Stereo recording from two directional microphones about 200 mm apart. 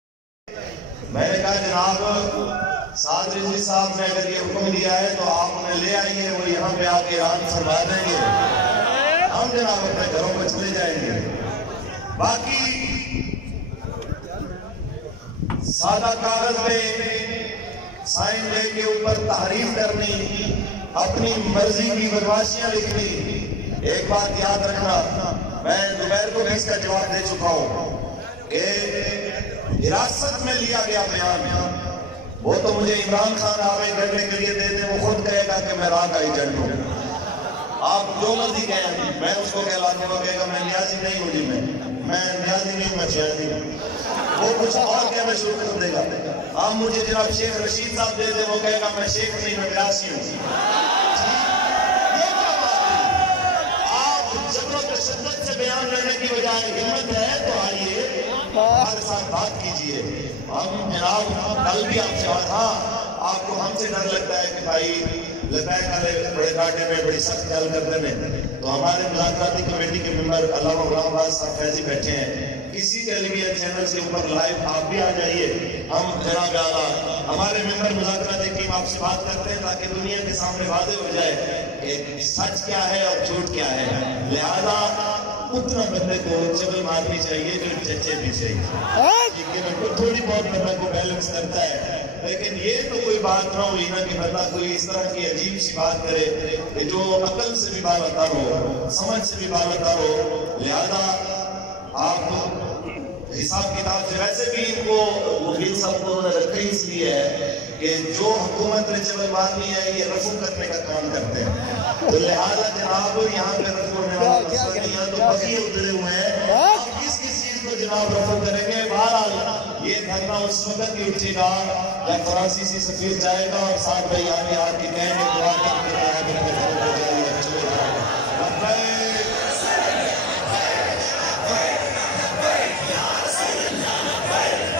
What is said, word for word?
मैंने कहा जनाब सादरी जी साहब ने अगर ये हुक्म दिया है तो आप उन्हें ले आएंगे, वो यहाँ पे आके ईरान फरमा देंगे, हम जनाब अपने घरों में चले जाएंगे। बाकी सादा कागज में साइन लेके ऊपर तहरीर करनी, अपनी मर्जी की बदमाशियां लिखनी। एक बात याद रखना, मैं जुबैर को भी इसका जवाब दे चुका हूं कि हिरासत में लिया गया बयान वो तो मुझे इमरान खान आगे करने के लिए देते, वो खुद कहेगा कि मैं राह का एजेंट हूं। आप जो मर्जी कहें, मैं उसको कहलाता हूँ, कहेगा मैं न्याजी नहीं हूँ जी, मैं मैं न्याजी नहीं, मैं शेखी हूँ। वो कुछ और कहना शुरू कर देगा। आप मुझे जनाब शेख रशीद साहब दे दे, वो कहेगा मैं शेख नहीं, मैं न्यासी हूँ। ये क्या बात है? आप जबरों के शिद्दत से बयान लेने की बजाय हिम्मत है तो आइए हमारे साथ बात कीजिए। हम जनाब कल भी आपसे, और हाँ आपको हमसे डर लगता है कि भाई लताए वाले बड़े घाटे में बड़ी सख्त ख्याल करते हैं, तो हमारे मुलाकाती कमेटी के मेंबर अल्लामा गुलाम साहब फैजी बैठे हैं, किसी टेलीविजन चैनल से ऊपर लाइव आप भी आ जाइए। हम जनाब आला हमारे मेंबर मुलाकाती टीम आपसे बात करते हैं ताकि दुनिया के सामने वादे हो जाए कि सच क्या है और झूठ क्या है। लिहाजा उतना बंदे को चबल मारनी चाहिए जो चच्चे भी चाहिए, थोड़ी बहुत बंदा को बैलेंस करता है। लेकिन ये तो कोई बात ना हुई ना कि बंदा कोई इस तरह की अजीब सी बात करे कि जो अकल से भी बालता हो, समझ से भी बालता हो। लिहाजा आप हिसाब किताब से, वैसे भी इनको मुफीद साहब को उन्होंने रखा इसलिए है कि जो हुकूमत ने चबल मारनी है ये रफू करने का काम करते हैं। तो लिहाजा जनाब यहाँ पे रफू होने वाला मसला नहीं है, तो बकिए उतरे हुए हैं। आप किस किस चीज को जनाब रफू करेंगे? बहरहाल ये धरना उस वक्त ही उठेगा जब फ्रांसीसी सफीर जाएगा और साथ भाई आगे आके कहेंगे दुआ करके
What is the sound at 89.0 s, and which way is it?
Speech, 60° left (ahead or behind).